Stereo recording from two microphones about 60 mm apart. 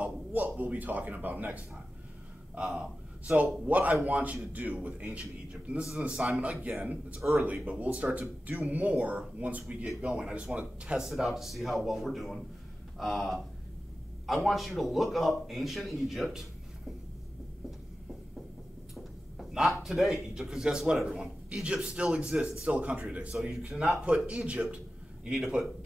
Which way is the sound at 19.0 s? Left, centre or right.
Centre.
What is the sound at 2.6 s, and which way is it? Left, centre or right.
A man's voice, centre.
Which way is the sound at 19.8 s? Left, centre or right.
Centre.